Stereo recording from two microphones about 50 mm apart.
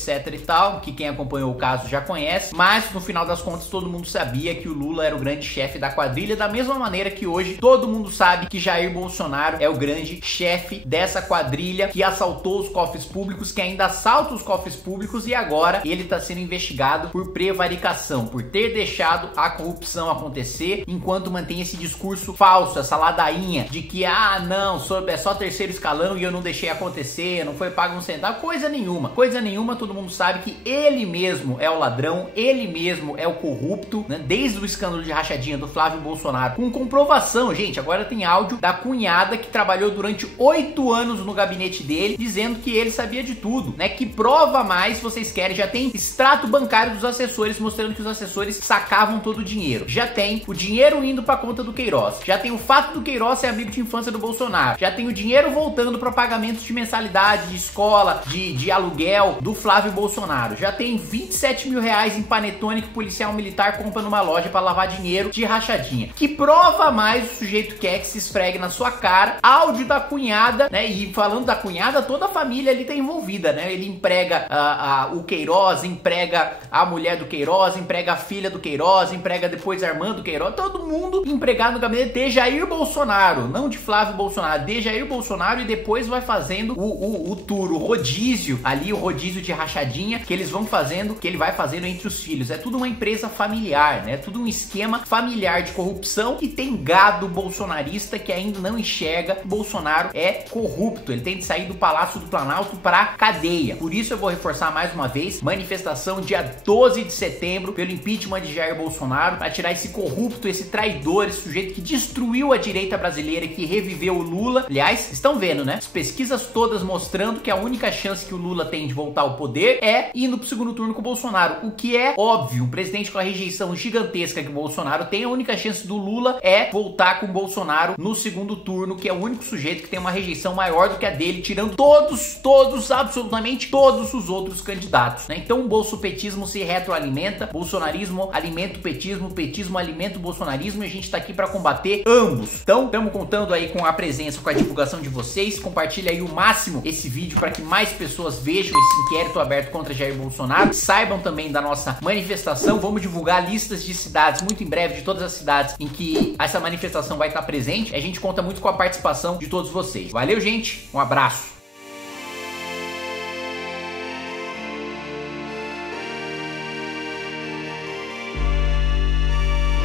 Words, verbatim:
etc e tal, que quem acompanhou o caso já conhece, mas no final das contas todo mundo sabia que o Lula era o grande chefe da quadrilha, da mesma maneira que hoje todo mundo sabe que Jair Bolsonaro é o grande chefe dessa quadrilha que assaltou os cofres públicos, que ainda assalta os cofres públicos, e agora ele está sendo investigado por prevaricação, por ter deixado a corrupção acontecer, enquanto mantém esse discurso falso, essa ladainha de que, ah, não, é só terceiro escalão e eu não deixei acontecer, não foi pago um centavo, coisa nenhuma, coisa nenhuma, todo mundo sabe que ele mesmo é o ladrão, ele mesmo é o corrupto, né? Desde o escândalo de rachadinha do Flávio Bolsonaro, com comprovação, gente, agora tem áudio da cunhada que trabalhou durante oito anos no gabinete dele, dizendo que ele sabia de tudo, né? Que prova mais vocês querem? Já tem extrato bancário dos assessores mostrando que os assessores sacavam todo o dinheiro, já tem o dinheiro indo pra conta do Queiroz, já tem o fato do Queiroz ser amigo de infância do Bolsonaro, já tem o dinheiro voltando para pagamentos de mensalidade, de escola, de, de aluguel do Flávio Bolsonaro, já tem vinte e sete mil reais em panetone que o policial militar compra numa loja para lavar dinheiro de rachadinha. Que prova mais o sujeito quer que se esfregue na sua cara? Áudio da cunhada, né? E falando da cunhada, toda a família ali tá envolvida, né? Ele emprega uh, uh, o Queiroz, emprega a mulher do Queiroz, emprega a filha do Queiroz, emprega depois Armando Queiroz, todo mundo empregado no gabinete de Jair Bolsonaro, não de Flávio Bolsonaro, de Jair Bolsonaro, e depois vai fazendo o, o, o tour, o rodízio ali, o rodízio de rachadinha que eles vão fazendo, que ele vai fazendo entre os filhos. É tudo uma empresa familiar, né? É tudo um esquema familiar de corrupção, e tem gado bolsonarista que ainda não enxerga que Bolsonaro é corrupto. Ele tem de sair do Palácio do Planalto pra cadeia. Por isso eu vou reforçar mais uma vez, manifestação dia doze de setembro pelo impeachment de Jair Bolsonaro, pra tirar esse corrupto, esse traidor, esse sujeito que destruiu a direita brasileira e que reviveu o Lula. Aliás, estão vendo, né? As pesquisas todas mostrando que a única chance que o Lula tem de voltar ao poder é indo pro segundo turno com o Bolsonaro, o que é óbvio. Um presidente com a rejeição gigantesca que o Bolsonaro tem, a única chance do Lula é voltar com o Bolsonaro no segundo turno, que é o único sujeito que tem uma rejeição maior do que a dele, tirando todos, todos, absolutamente todos os outros candidatos, né? Então o bolsopetismo se retroalimenta, bolsonarismo alimenta o petismo, o petismo alimenta o bolsonarismo, e a gente tá aqui para combater ambos. Então, estamos contando aí com a presença, com a divulgação de vocês. Compartilha aí o máximo esse vídeo para que mais pessoas vejam esse inquérito aberto contra Jair Bolsonaro. Saibam também da nossa manifestação. Vamos divulgar listas de cidades muito em breve, de todas as cidades em que essa manifestação vai estar presente. A gente conta muito com a participação de todos vocês. Valeu, gente. Um abraço.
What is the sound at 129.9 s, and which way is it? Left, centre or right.
Speech, centre.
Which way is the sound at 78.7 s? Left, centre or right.
Centre.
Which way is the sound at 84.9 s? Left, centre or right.
Left.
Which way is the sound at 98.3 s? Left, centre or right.
Left.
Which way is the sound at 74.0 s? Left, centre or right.
Left.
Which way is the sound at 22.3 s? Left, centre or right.
Left.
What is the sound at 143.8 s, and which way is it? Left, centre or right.
Speech, centre.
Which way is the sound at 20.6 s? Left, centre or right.
Left.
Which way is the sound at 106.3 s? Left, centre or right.
Left.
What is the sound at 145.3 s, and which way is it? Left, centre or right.
Speech, left.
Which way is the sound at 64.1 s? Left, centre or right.
Left.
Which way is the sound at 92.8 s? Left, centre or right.
Left.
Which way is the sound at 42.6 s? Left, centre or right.
Left.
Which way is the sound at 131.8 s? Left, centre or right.
Centre.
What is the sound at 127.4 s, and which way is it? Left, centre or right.
Speech, left.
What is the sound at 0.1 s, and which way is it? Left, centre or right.
Speech, left.